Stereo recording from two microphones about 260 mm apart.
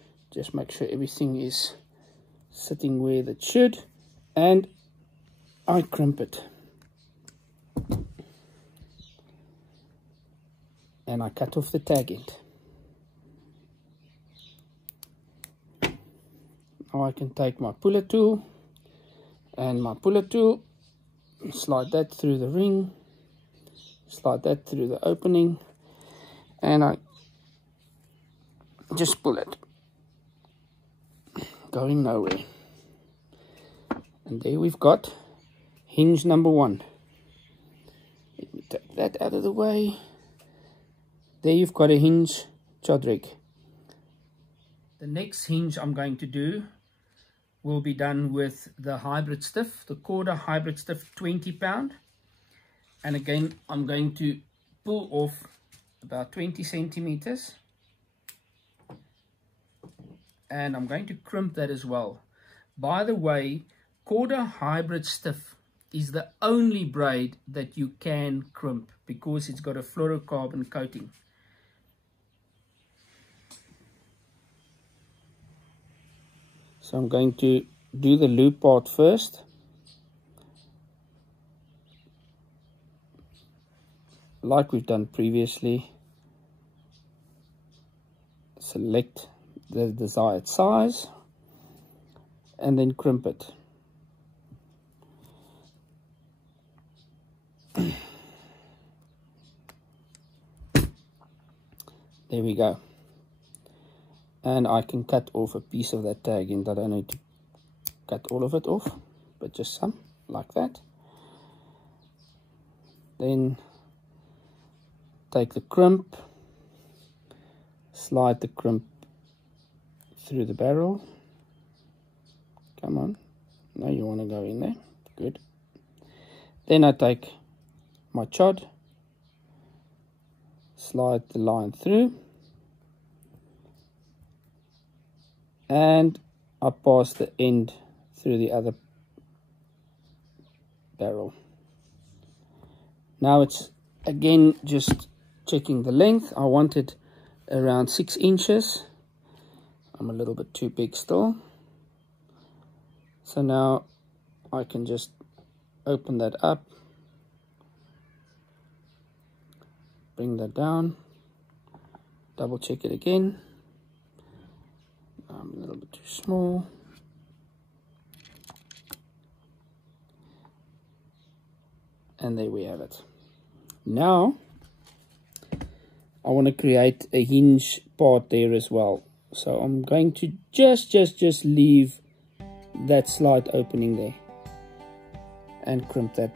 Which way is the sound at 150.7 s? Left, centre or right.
Right.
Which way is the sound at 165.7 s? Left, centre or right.
Right.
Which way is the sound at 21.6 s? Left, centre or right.
Centre.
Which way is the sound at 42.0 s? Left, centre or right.
Centre.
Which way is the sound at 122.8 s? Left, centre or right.
Centre.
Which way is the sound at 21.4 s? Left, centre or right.
Right.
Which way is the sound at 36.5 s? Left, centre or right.
Right.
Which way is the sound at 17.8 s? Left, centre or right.
Centre.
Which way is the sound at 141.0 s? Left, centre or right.
Centre.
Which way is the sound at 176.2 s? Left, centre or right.
Centre.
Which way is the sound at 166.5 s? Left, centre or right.
Centre.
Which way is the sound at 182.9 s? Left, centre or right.
Right.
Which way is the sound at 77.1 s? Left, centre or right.
Right.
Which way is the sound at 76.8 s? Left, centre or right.
Right.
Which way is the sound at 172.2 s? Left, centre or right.
Right.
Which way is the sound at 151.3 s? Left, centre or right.
Right.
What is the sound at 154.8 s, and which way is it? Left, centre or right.
Speech, centre.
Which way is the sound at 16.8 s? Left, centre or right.
Right.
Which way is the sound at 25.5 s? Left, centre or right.
Right.